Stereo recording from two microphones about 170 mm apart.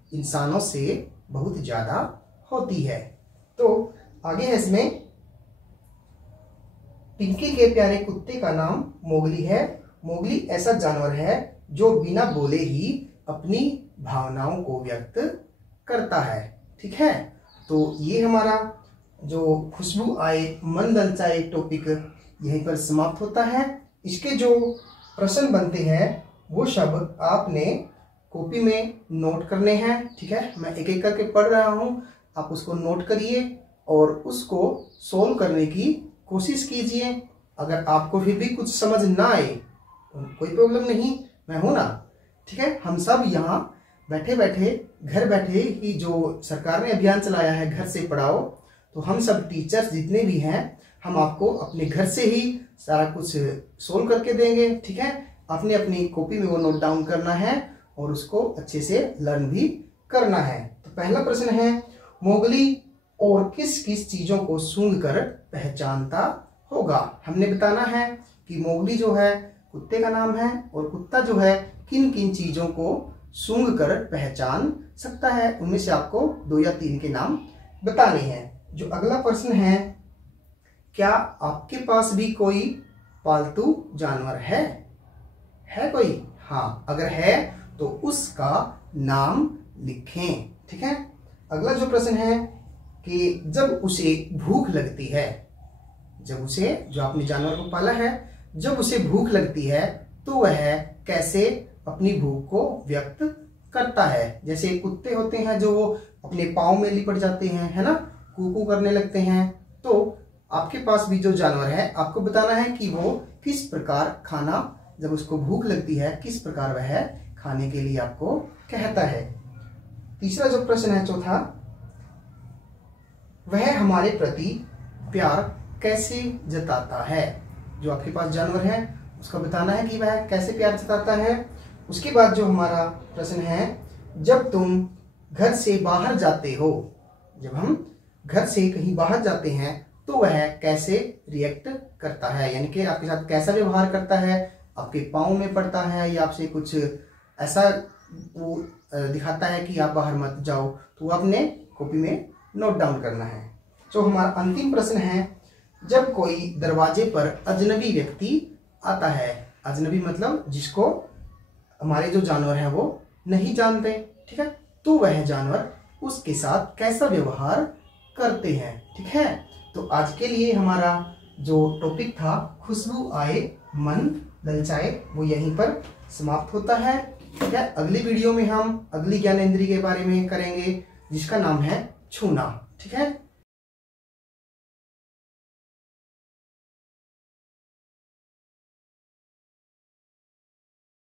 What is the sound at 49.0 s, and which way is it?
Speech, 15° right (ahead or behind).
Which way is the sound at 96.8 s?
10° right (ahead or behind).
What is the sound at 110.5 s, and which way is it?
Speech, 10° right (ahead or behind).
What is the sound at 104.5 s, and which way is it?
Speech, 15° right (ahead or behind).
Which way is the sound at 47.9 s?
10° right (ahead or behind).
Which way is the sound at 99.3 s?
10° right (ahead or behind).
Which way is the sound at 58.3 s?
15° right (ahead or behind).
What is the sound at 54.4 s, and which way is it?
Speech, 10° right (ahead or behind).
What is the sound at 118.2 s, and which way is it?
Speech, 15° right (ahead or behind).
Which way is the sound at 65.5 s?
15° right (ahead or behind).